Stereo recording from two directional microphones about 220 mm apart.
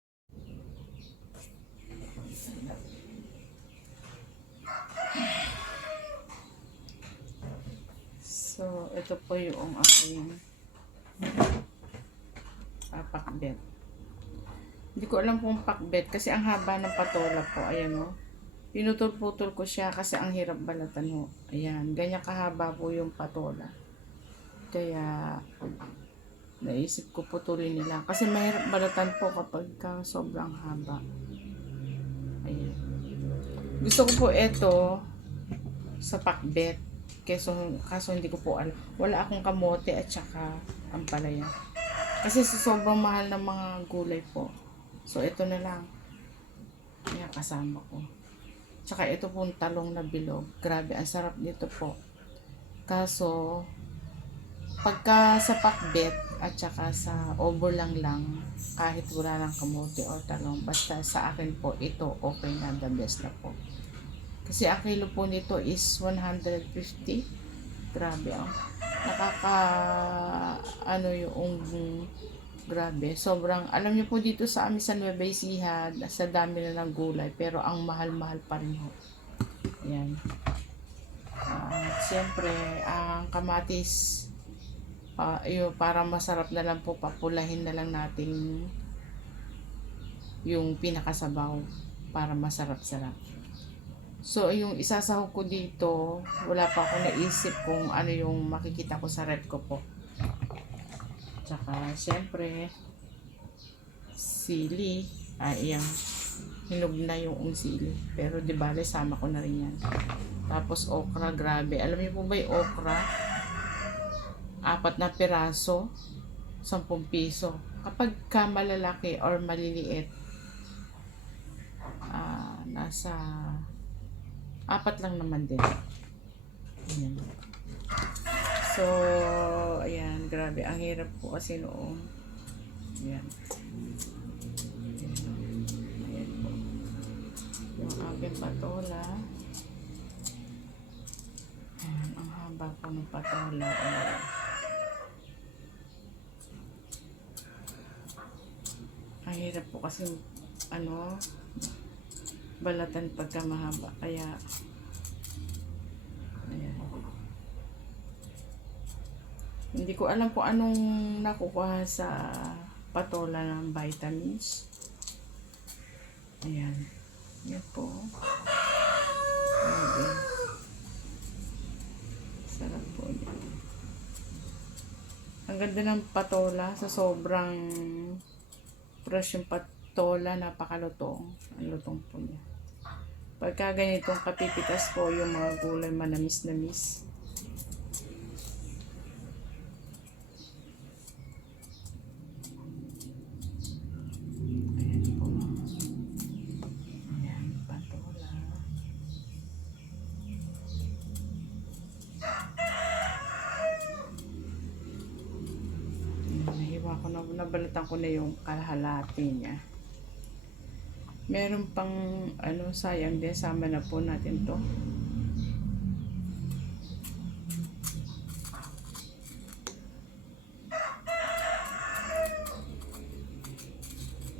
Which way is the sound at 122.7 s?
25° left (ahead or behind).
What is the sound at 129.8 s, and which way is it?
A woman's voice, 30° left (ahead or behind).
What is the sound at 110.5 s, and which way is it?
Speech, 25° left (ahead or behind).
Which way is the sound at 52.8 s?
25° left (ahead or behind).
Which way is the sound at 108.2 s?
25° left (ahead or behind).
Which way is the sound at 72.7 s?
25° left (ahead or behind).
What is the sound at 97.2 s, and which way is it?
Speech, 25° left (ahead or behind).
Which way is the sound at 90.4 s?
25° left (ahead or behind).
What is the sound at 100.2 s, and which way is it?
Horse, 5° right (ahead or behind).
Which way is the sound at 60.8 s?
25° left (ahead or behind).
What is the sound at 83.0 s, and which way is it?
Speech, 25° left (ahead or behind).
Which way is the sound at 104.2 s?
25° left (ahead or behind).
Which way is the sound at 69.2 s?
25° left (ahead or behind).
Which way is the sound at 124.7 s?
25° left (ahead or behind).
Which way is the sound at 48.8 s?
25° left (ahead or behind).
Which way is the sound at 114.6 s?
25° left (ahead or behind).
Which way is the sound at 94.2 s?
25° left (ahead or behind).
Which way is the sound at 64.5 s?
25° left (ahead or behind).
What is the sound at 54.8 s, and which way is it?
Speech, 25° left (ahead or behind).